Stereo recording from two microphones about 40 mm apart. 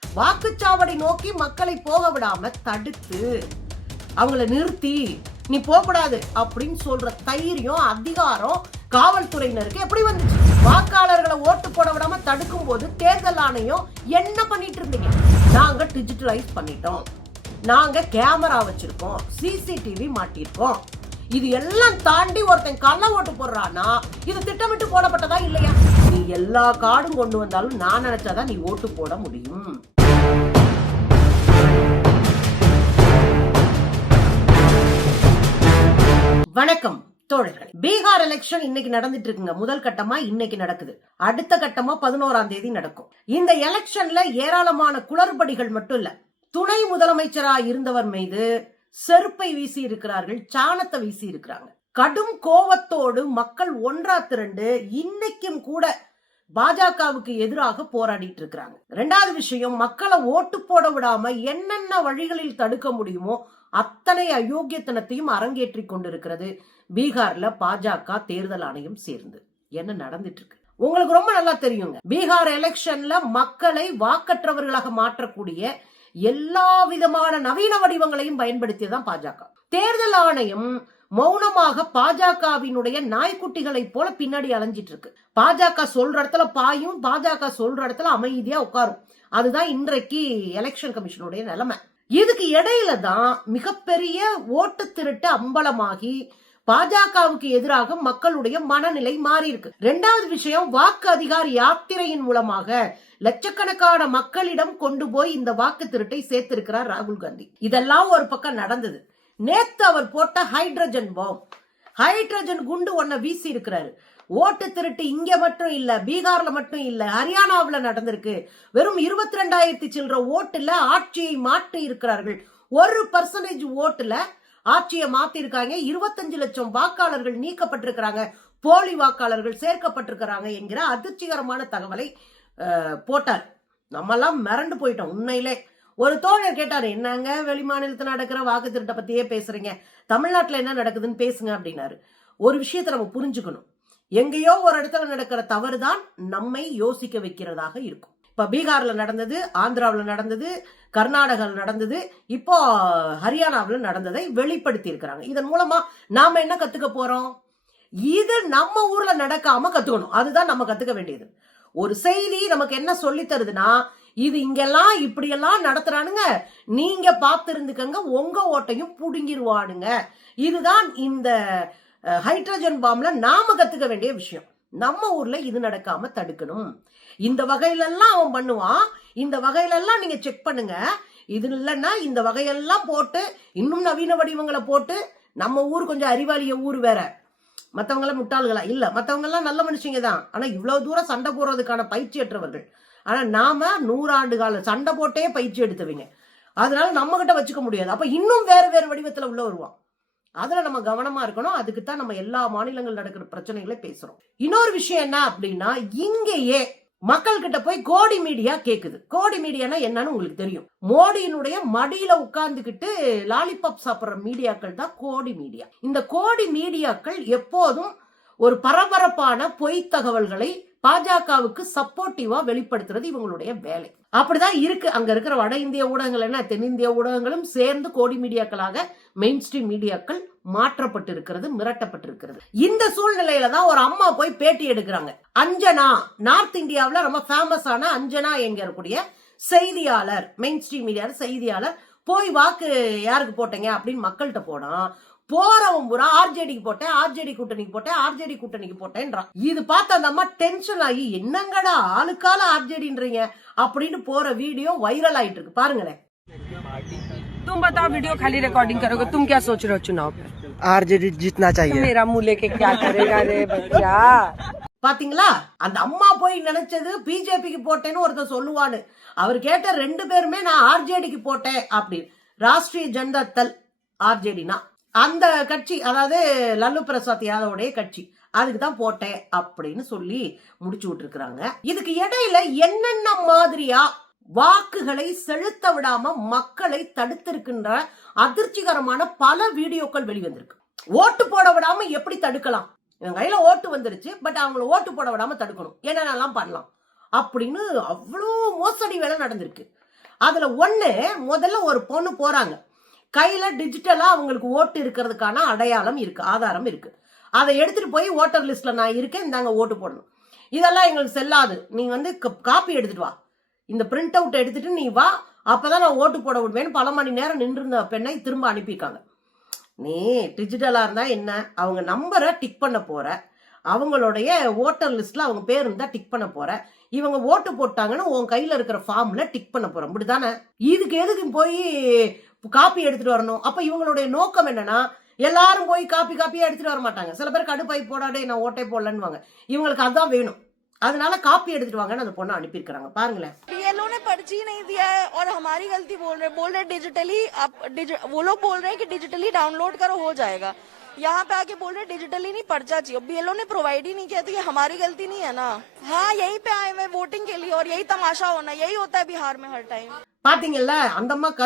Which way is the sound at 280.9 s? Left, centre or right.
Left.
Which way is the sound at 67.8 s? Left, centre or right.
Left.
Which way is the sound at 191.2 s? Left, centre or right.
Left.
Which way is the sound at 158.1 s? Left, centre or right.
Left.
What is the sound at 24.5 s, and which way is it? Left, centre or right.
A woman's voice, left.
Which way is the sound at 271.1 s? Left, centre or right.
Left.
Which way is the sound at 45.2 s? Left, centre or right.
Left.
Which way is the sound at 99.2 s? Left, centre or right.
Left.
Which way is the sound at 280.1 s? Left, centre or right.
Left.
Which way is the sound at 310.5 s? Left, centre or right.
Left.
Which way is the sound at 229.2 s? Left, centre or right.
Left.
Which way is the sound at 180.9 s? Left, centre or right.
Left.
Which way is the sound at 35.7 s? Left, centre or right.
Centre.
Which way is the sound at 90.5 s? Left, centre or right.
Left.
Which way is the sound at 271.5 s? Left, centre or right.
Left.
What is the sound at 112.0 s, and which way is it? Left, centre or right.
A woman's voice, left.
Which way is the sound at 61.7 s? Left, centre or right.
Centre.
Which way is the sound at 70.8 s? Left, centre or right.
Left.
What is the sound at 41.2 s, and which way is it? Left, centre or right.
A woman's voice, left.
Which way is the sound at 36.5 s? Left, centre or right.
Left.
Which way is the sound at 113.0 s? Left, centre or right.
Left.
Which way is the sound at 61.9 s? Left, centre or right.
Left.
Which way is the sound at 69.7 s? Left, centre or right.
Left.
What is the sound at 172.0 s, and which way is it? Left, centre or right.
A woman's voice, left.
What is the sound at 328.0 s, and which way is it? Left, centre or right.
Speech, centre.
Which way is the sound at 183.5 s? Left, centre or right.
Centre.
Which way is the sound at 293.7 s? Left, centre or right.
Left.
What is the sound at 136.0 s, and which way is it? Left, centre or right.
A woman's voice, left.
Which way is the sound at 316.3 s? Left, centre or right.
Left.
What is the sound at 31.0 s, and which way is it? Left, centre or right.
Music, centre.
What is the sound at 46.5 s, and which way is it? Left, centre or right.
Speech, left.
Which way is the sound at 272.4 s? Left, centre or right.
Left.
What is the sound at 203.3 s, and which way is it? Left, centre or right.
A woman's voice, left.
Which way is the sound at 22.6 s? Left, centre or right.
Left.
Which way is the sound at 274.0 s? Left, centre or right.
Left.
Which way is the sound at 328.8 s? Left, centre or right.
Left.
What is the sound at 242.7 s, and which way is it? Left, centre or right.
A woman's voice, left.